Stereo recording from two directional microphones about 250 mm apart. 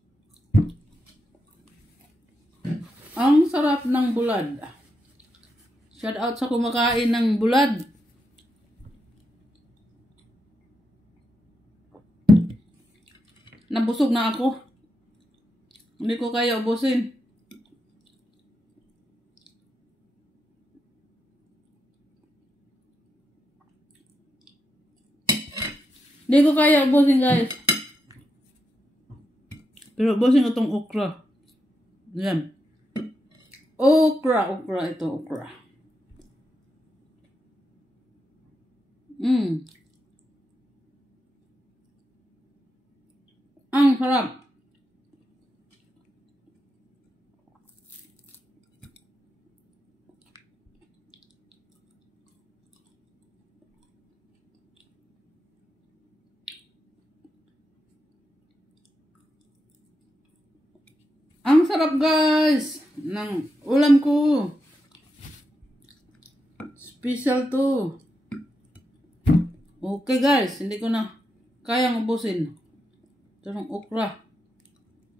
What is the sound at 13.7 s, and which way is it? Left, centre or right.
Speech, centre.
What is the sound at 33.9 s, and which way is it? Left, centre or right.
Speech, centre.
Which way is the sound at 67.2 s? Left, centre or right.
Centre.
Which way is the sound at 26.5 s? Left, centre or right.
Centre.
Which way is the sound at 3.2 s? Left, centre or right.
Centre.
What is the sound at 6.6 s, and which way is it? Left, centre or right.
Speech, centre.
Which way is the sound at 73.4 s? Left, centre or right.
Centre.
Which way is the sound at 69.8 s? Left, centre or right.
Centre.